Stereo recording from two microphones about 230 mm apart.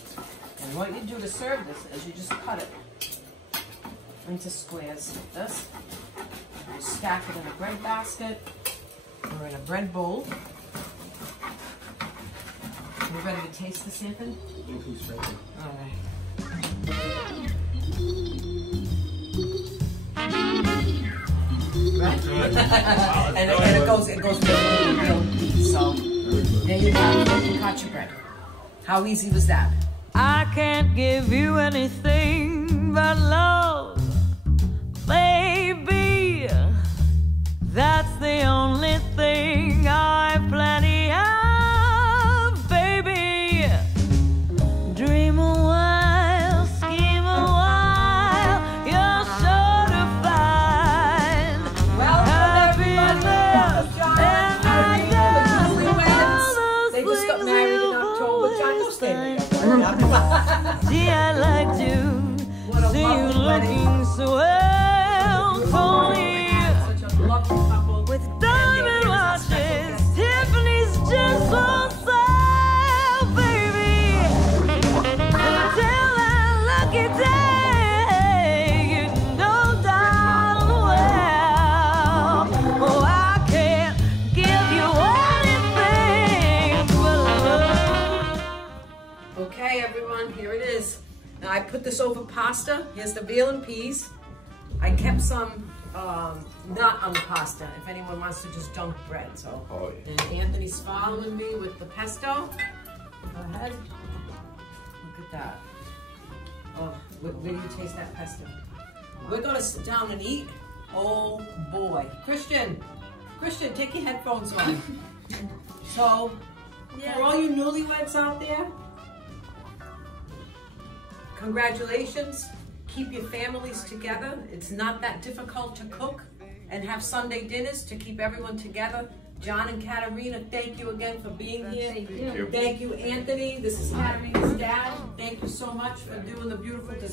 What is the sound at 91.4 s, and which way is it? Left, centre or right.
A woman's voice, centre.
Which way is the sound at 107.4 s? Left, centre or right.
Centre.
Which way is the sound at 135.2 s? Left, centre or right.
Centre.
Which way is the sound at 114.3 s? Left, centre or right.
Right.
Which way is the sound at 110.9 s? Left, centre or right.
Centre.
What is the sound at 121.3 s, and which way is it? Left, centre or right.
A woman's voice, centre.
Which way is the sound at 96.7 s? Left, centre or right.
Centre.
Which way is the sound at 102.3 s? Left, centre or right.
Centre.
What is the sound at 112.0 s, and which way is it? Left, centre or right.
Speech, right.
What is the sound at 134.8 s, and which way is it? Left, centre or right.
A woman's voice, centre.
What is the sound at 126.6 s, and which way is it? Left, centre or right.
A woman's voice, centre.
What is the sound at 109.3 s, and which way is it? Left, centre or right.
Speech, right.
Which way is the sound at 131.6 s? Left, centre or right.
Centre.